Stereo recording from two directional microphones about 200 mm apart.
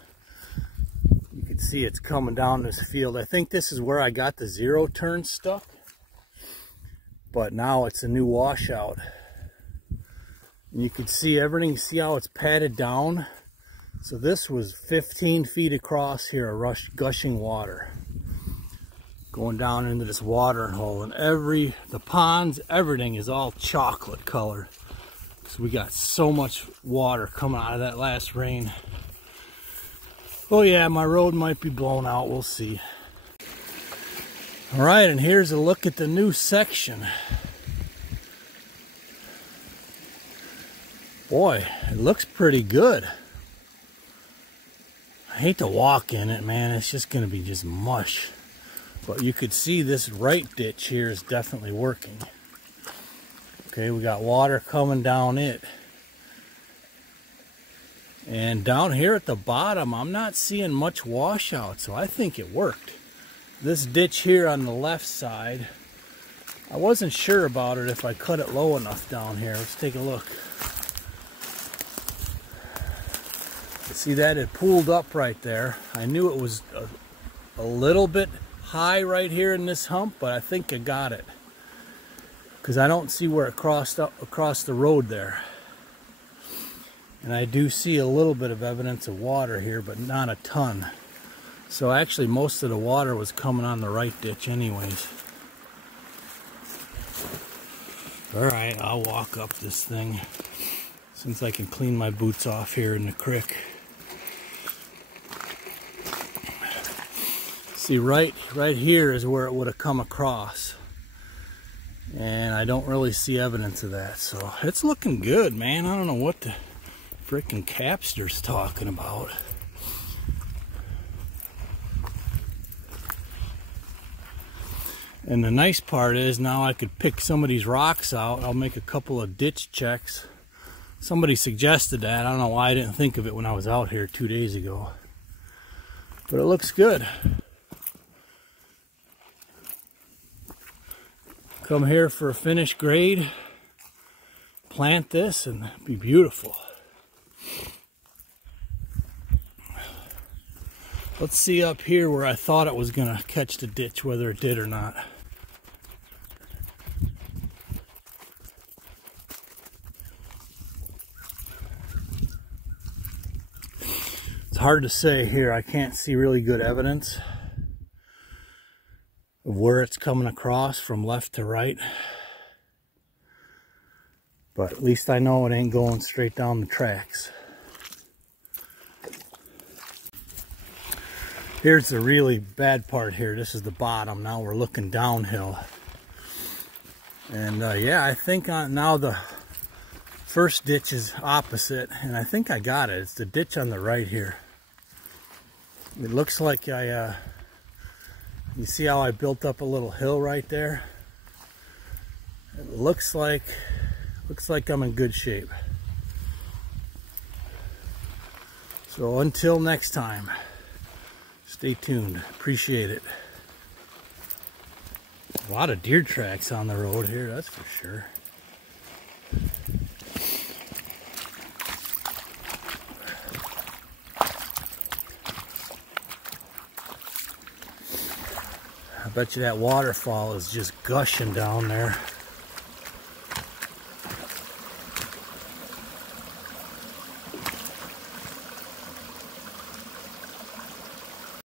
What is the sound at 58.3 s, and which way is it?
Speech, 25° left (ahead or behind).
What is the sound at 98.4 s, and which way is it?
Speech, 45° left (ahead or behind).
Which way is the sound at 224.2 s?
Centre (ahead or behind).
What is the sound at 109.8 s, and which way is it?
Speech, 20° left (ahead or behind).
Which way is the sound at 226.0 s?
5° left (ahead or behind).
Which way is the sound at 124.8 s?
30° left (ahead or behind).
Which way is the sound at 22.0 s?
20° left (ahead or behind).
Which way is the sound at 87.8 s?
20° left (ahead or behind).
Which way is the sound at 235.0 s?
5° left (ahead or behind).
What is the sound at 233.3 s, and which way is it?
Boat, centre (ahead or behind).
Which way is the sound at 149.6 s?
30° left (ahead or behind).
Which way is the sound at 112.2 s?
20° left (ahead or behind).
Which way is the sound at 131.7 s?
25° left (ahead or behind).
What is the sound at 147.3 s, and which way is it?
Sniff, 30° left (ahead or behind).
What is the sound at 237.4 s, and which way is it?
Boat, centre (ahead or behind).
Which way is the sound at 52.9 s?
10° right (ahead or behind).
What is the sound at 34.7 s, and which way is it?
Speech, 25° left (ahead or behind).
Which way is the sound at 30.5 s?
30° left (ahead or behind).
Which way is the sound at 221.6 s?
5° right (ahead or behind).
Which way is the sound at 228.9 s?
15° left (ahead or behind).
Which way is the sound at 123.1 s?
Centre (ahead or behind).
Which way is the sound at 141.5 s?
30° left (ahead or behind).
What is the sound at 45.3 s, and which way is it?
Speech, 25° left (ahead or behind).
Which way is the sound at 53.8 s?
20° left (ahead or behind).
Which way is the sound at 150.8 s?
35° left (ahead or behind).